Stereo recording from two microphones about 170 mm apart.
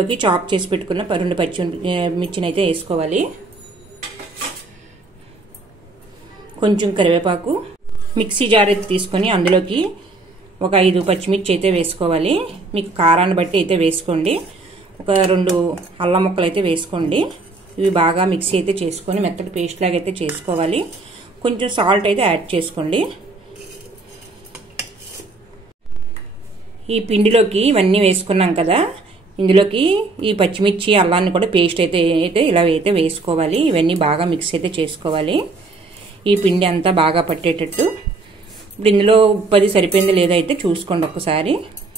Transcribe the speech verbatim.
Chop చేసి పెట్టుకున్న రెండు పచ్చిమిర్చిని అయితే వేసుకోవాలి. కొంచెం కరివేపాకు, మిక్సీ జార్ అయితే తీసుకొని అందులోకి ఒక ఐదు పచ్చిమిర్చి అయితే వేసుకోవాలి. మీకు కారాన్ని బట్టి అయితే వేసుకోండి. ఒక రెండు అల్లం ముక్కలు అయితే వేసుకోండి. ఇవి బాగా మిక్సీ అయితే చేసుకొని మెత్తటి పేస్ట్ లాగా అయితే చేసుకోవాలి. కొంచెం సాల్ట్ అయితే యాడ్ చేసుకోండి. ఈ పిండిలోకి ఇవన్నీ వేసుకున్నాం కదా, ఇందులోకి ఈ పచ్చిమిర్చి అల్లాన్ని కూడా పేస్ట్ అయితే అయితే ఇలా అయితే వేసుకోవాలి. ఇవన్నీ బాగా మిక్స్ అయితే చేసుకోవాలి. ఈ పిండి అంతా బాగా పట్టేటట్టు. ఇప్పుడు ఇందులో ఉప్పు అది సరిపోయింది లేదా అయితే చూసుకోండి ఒక్కసారి.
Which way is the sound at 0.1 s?
30° right (ahead or behind).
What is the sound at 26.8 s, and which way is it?
Speech, 40° right (ahead or behind).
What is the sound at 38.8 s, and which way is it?
Speech, 30° right (ahead or behind).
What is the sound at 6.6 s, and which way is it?
A woman's voice, 30° right (ahead or behind).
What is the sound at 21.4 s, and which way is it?
A woman's voice, 30° right (ahead or behind).